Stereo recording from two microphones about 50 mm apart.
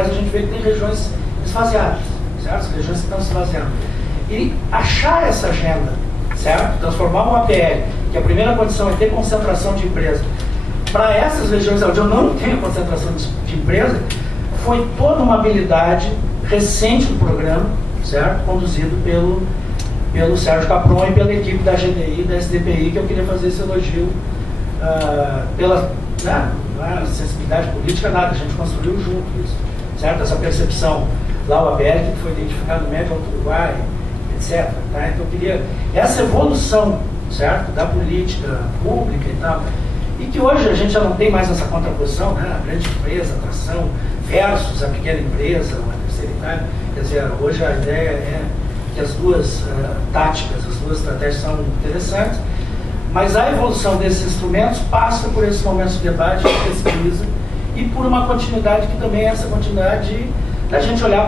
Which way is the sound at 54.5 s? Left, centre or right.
Centre.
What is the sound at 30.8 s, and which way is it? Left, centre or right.
A man's voice, centre.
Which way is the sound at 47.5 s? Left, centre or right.
Centre.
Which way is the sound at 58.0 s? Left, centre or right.
Centre.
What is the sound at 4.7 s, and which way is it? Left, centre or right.
A man's voice, centre.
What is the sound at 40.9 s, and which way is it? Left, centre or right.
Speech, centre.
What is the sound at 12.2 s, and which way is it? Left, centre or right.
A man's voice, centre.